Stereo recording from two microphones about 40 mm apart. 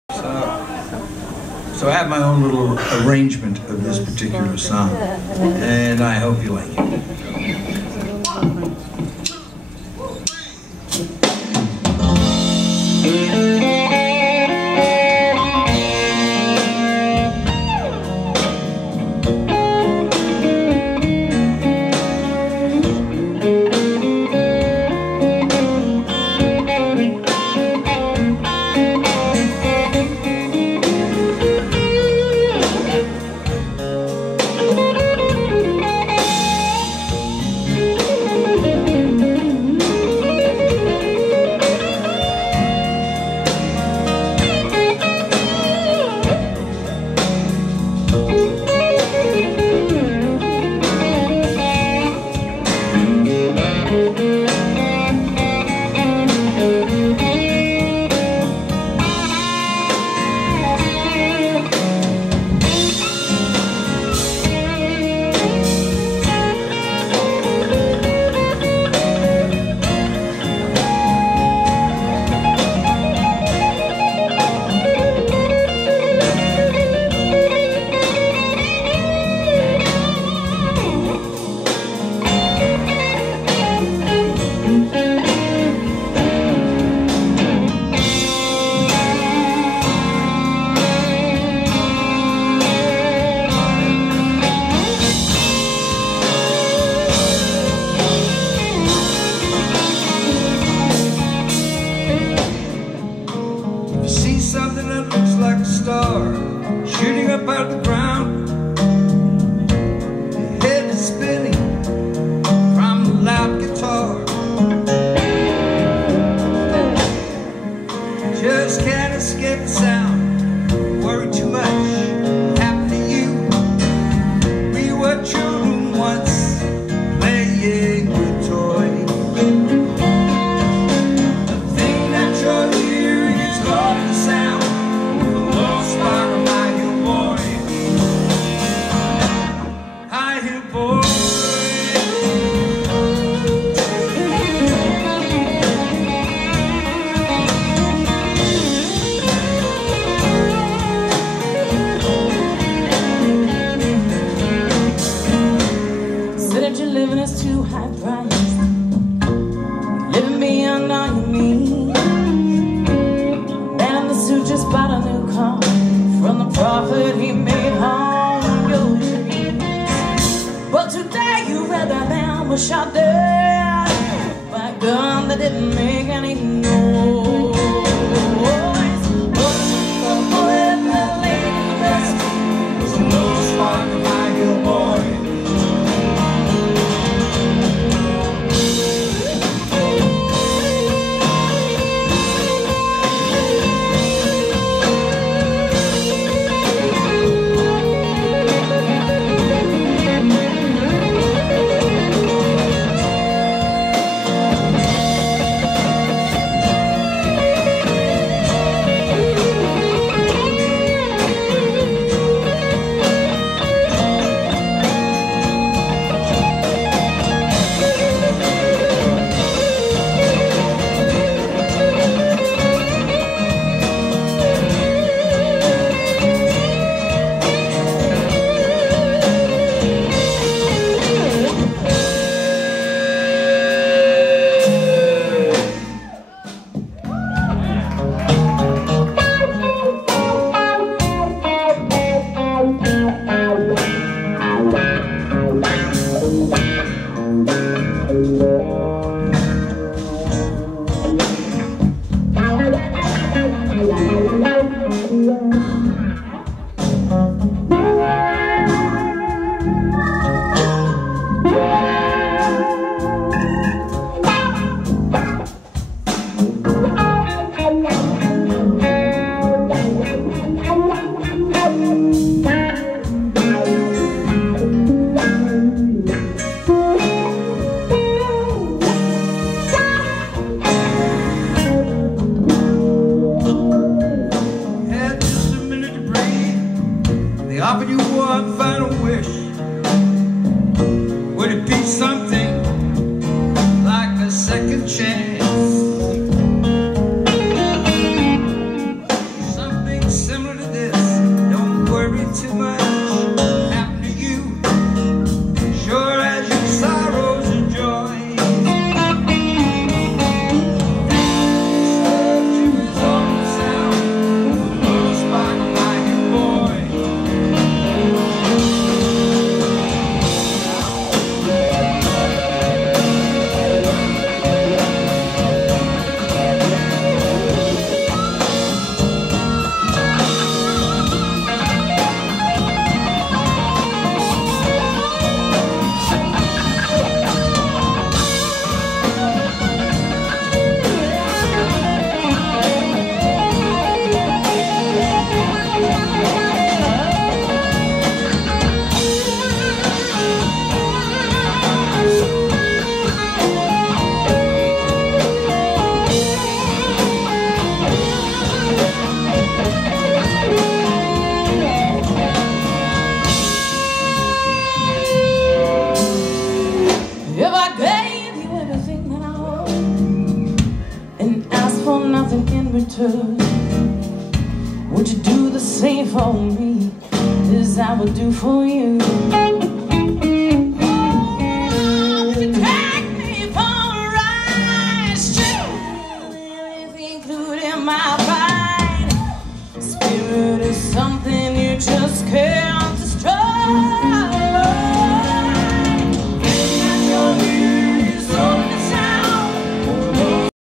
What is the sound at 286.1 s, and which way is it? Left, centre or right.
Music, right.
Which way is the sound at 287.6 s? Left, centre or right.
Right.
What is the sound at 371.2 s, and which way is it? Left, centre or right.
Music, centre.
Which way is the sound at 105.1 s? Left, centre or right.
Right.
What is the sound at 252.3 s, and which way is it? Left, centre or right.
Music, right.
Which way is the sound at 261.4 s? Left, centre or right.
Right.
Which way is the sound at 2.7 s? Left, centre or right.
Centre.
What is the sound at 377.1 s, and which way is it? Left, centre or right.
Music, centre.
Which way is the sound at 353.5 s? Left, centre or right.
Right.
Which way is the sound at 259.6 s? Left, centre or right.
Right.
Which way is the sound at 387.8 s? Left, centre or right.
Right.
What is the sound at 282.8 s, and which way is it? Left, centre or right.
Music, right.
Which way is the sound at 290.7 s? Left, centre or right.
Centre.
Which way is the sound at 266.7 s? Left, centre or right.
Right.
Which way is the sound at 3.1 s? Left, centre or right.
Centre.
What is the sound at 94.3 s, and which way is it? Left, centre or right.
Music, right.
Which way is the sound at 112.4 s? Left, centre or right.
Right.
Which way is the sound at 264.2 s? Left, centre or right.
Centre.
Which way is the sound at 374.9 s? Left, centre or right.
Centre.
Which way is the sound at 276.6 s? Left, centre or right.
Right.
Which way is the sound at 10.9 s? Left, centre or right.
Right.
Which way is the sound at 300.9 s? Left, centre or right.
Right.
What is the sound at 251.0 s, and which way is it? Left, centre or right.
Music, centre.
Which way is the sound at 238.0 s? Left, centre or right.
Right.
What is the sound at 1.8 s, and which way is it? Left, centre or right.
A man's voice, right.